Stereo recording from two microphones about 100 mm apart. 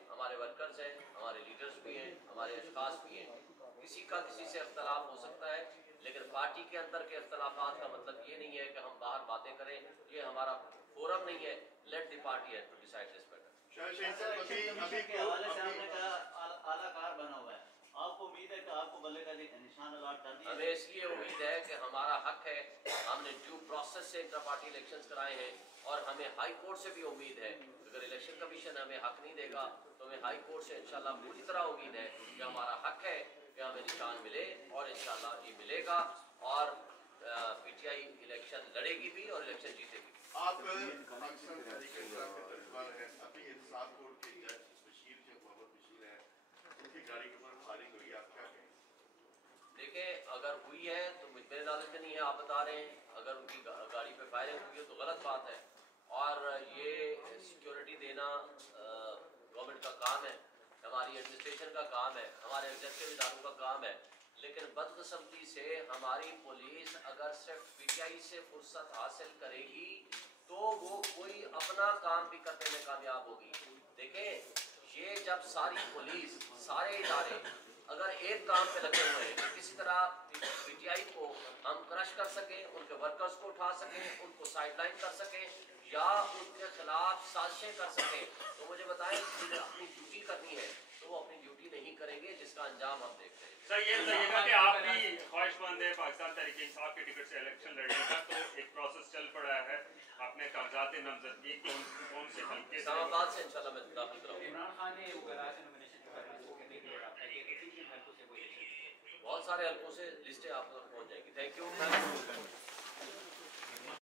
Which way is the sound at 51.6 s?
10° left (ahead or behind).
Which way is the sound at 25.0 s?
5° left (ahead or behind).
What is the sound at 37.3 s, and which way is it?
Speech, 10° left (ahead or behind).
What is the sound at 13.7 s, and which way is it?
A man's voice, 10° left (ahead or behind).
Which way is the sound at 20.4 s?
10° left (ahead or behind).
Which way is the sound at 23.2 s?
5° left (ahead or behind).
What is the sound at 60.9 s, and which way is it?
Speech, 10° left (ahead or behind).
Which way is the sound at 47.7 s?
10° left (ahead or behind).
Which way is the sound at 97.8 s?
15° left (ahead or behind).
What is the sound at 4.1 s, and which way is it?
A man's voice, 5° left (ahead or behind).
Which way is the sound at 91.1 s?
10° left (ahead or behind).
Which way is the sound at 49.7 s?
10° left (ahead or behind).